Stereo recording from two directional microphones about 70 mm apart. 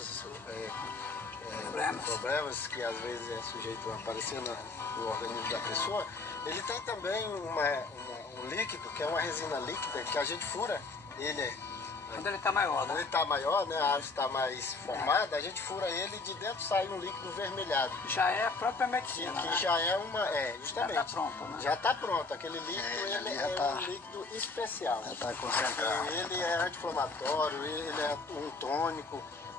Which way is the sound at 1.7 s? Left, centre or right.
Left.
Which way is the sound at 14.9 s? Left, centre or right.
Left.